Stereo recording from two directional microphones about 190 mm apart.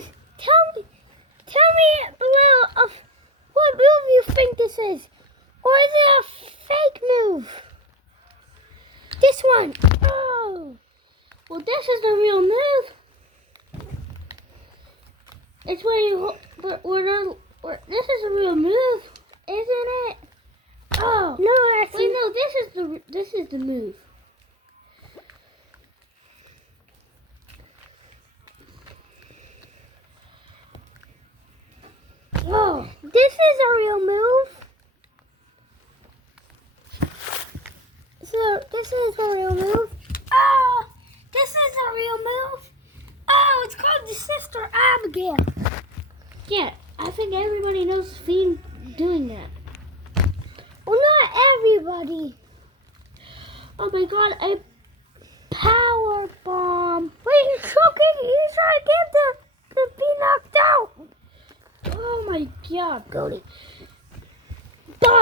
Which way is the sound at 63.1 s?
15° right (ahead or behind).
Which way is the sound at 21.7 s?
30° right (ahead or behind).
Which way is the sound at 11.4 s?
25° right (ahead or behind).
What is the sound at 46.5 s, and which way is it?
Speech, 25° right (ahead or behind).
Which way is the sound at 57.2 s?
10° right (ahead or behind).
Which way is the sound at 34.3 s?
35° right (ahead or behind).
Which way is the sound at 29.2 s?
35° right (ahead or behind).